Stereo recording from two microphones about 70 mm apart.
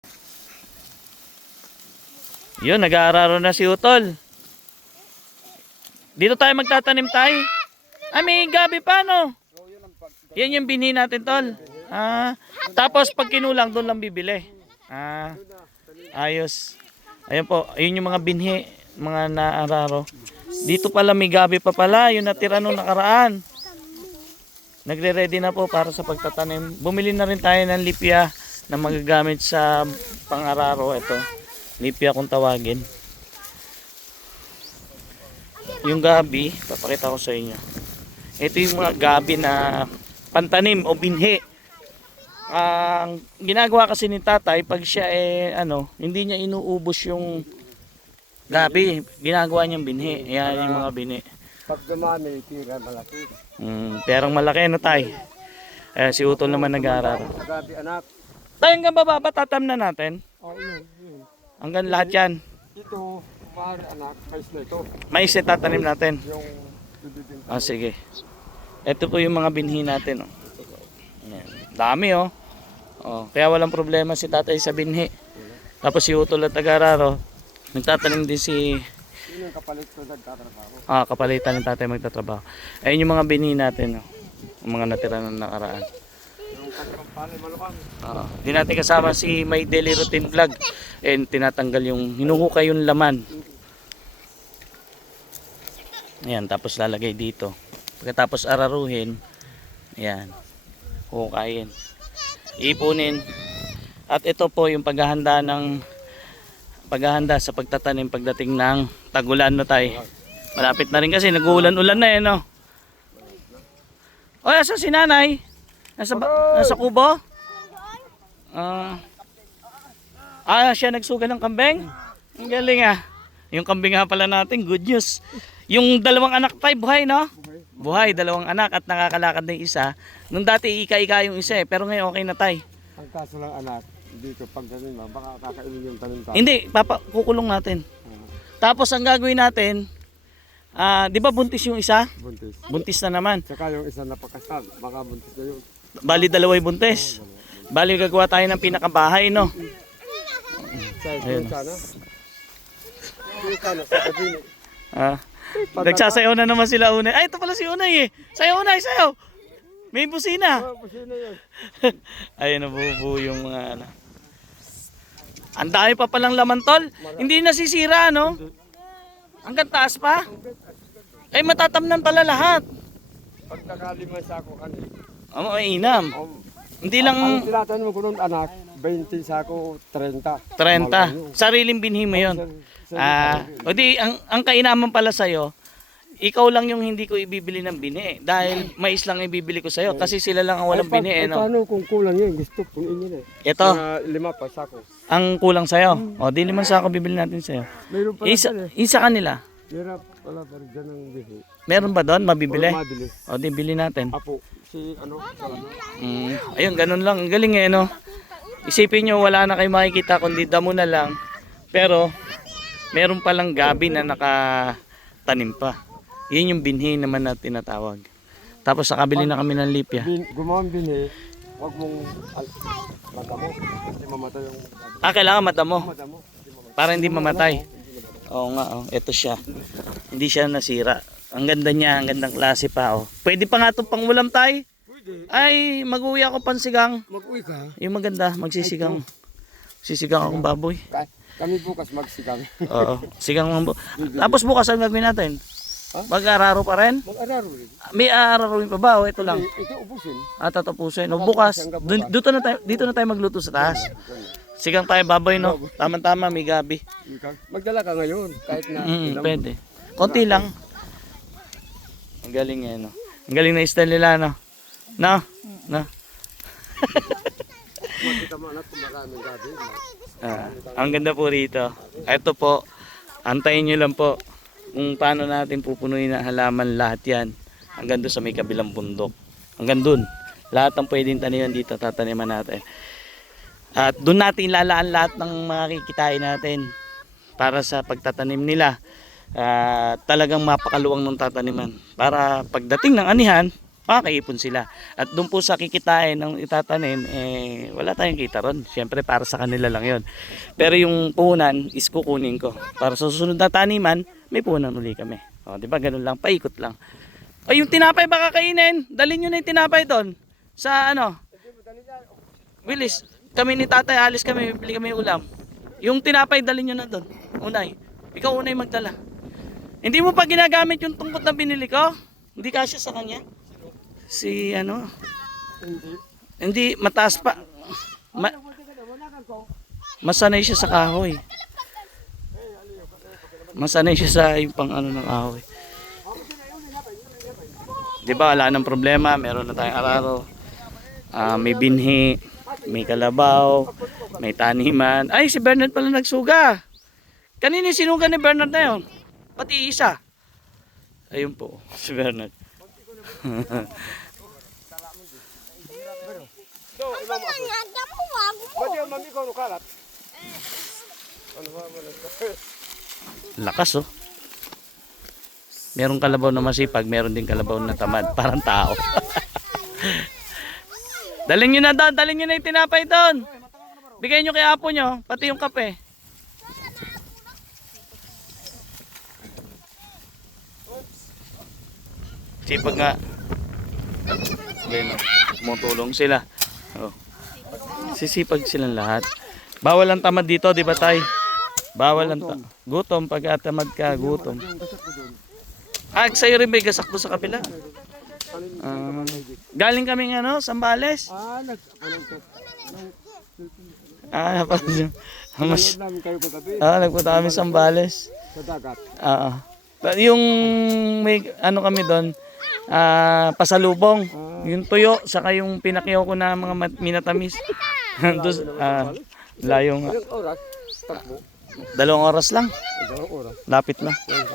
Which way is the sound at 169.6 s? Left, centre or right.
Right.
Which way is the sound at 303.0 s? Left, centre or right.
Right.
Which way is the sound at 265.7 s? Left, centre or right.
Right.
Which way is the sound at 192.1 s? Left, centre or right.
Right.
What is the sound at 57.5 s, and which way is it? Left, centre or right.
Speech, centre.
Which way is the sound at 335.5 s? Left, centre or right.
Centre.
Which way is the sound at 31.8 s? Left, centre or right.
Centre.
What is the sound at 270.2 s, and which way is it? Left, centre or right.
Speech, right.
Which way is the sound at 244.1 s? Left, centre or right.
Right.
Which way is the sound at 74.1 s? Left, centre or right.
Right.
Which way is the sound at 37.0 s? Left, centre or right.
Right.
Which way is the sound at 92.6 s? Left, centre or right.
Centre.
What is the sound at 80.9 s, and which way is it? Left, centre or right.
Speech, centre.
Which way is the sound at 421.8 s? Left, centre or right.
Right.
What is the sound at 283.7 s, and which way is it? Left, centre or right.
Speech, centre.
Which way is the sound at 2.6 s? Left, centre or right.
Centre.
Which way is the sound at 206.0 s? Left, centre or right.
Right.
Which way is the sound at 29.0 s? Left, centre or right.
Centre.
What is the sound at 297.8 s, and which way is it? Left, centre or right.
Speech, centre.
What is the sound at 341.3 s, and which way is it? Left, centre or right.
Speech, right.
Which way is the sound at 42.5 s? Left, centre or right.
Centre.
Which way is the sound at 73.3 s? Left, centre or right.
Centre.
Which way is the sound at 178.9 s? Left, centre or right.
Right.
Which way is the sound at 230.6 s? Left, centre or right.
Right.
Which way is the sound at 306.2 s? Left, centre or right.
Centre.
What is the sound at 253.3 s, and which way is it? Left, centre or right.
Speech, right.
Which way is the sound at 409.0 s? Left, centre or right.
Right.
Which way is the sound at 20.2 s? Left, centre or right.
Right.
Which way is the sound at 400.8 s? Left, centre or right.
Right.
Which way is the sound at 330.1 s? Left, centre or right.
Right.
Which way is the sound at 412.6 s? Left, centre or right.
Right.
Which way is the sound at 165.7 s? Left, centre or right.
Right.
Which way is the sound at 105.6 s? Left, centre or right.
Right.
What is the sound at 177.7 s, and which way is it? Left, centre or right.
Speech, right.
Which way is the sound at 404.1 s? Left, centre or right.
Right.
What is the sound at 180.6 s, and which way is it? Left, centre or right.
A man's voice, centre.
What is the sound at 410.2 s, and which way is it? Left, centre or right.
Speech, right.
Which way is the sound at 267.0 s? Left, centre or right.
Centre.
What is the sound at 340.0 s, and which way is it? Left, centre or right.
Speech, left.